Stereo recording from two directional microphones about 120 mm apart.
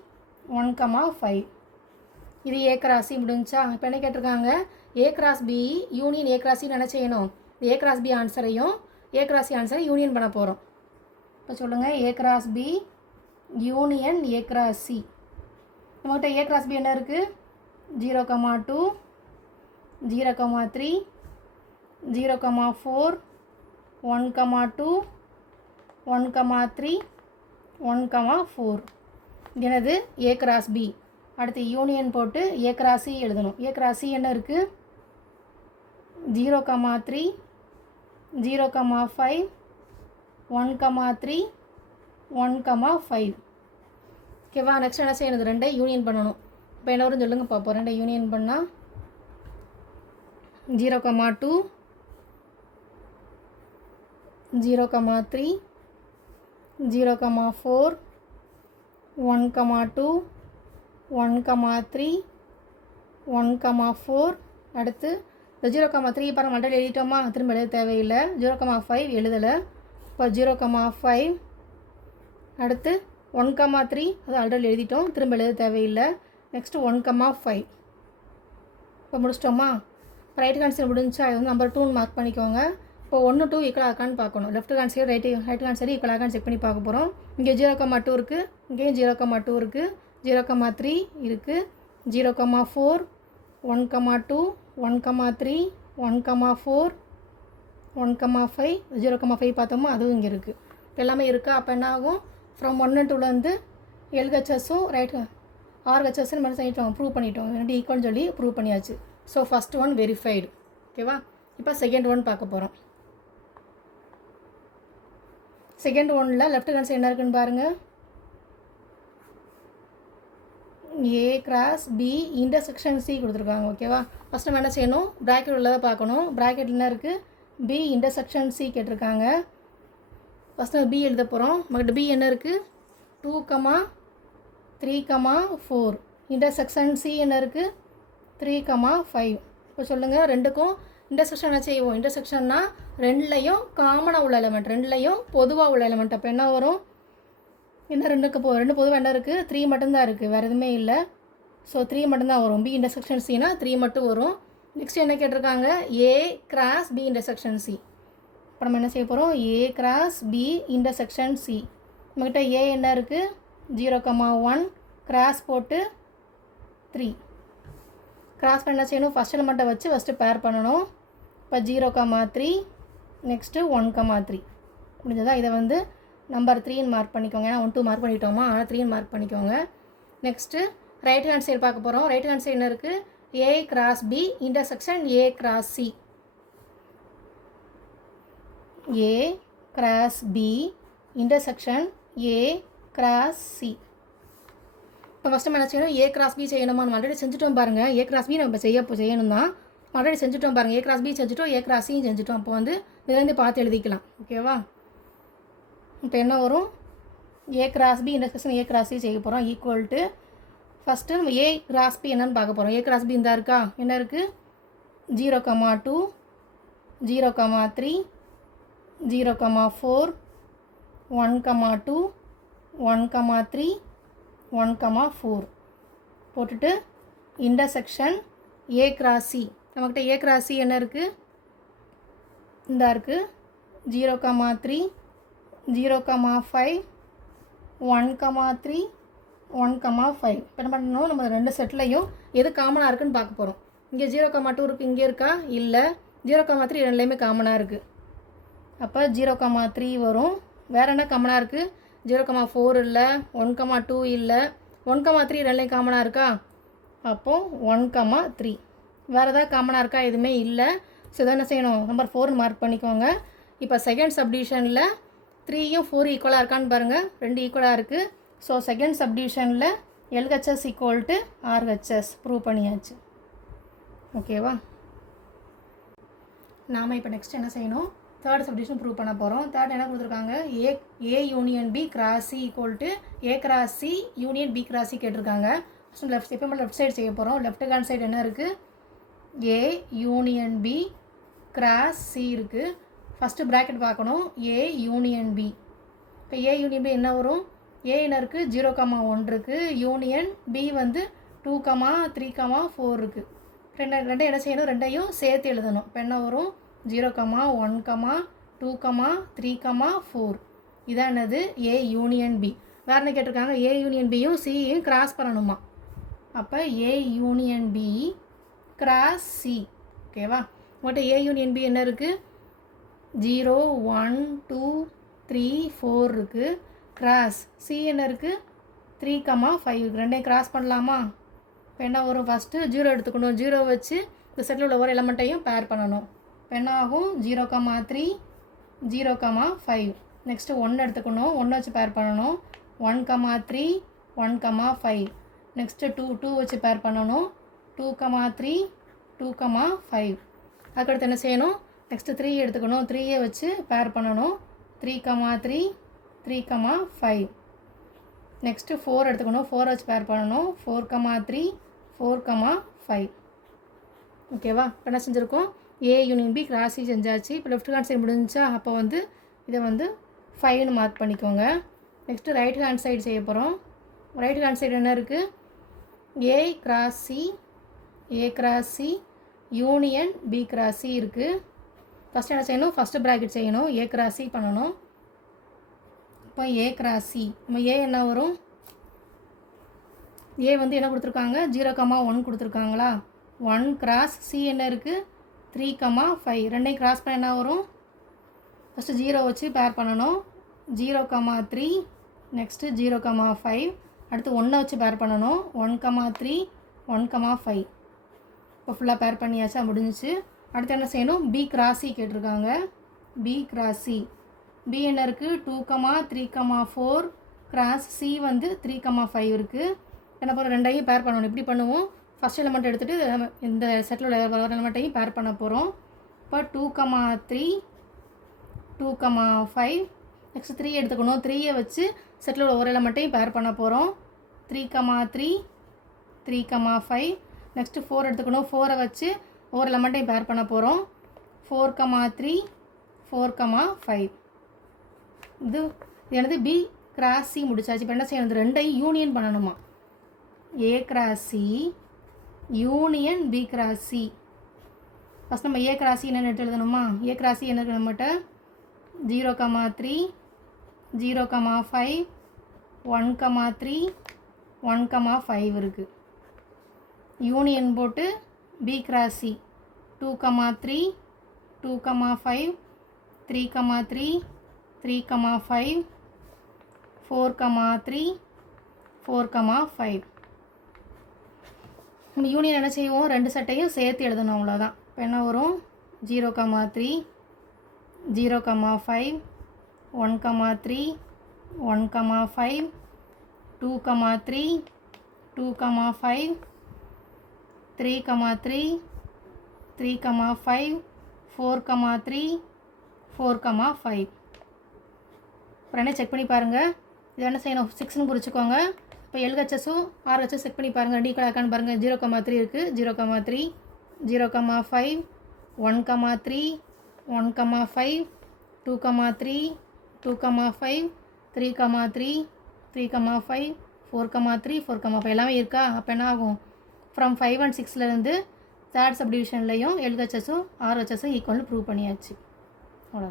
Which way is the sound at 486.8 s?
90° left.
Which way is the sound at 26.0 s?
90° left.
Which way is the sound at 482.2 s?
90° left.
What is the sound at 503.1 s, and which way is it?
Speech, 75° left (ahead or behind).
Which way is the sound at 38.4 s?
90° left.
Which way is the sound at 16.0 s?
90° left.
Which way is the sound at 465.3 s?
90° left.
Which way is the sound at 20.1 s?
90° left.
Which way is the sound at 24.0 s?
90° left.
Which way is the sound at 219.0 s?
90° left.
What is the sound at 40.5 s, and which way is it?
Speech, 80° left.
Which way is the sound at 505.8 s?
90° left.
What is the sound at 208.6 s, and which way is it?
A woman's voice, 90° left.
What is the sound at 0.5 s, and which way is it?
A woman's voice, 90° left.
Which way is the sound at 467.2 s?
90° left.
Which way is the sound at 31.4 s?
90° left.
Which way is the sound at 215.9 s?
90° left.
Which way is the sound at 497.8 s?
90° left.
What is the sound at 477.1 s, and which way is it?
Speech, 90° left.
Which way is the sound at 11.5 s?
90° left.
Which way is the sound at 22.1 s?
90° left.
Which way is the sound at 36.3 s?
90° left.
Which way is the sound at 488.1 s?
90° left.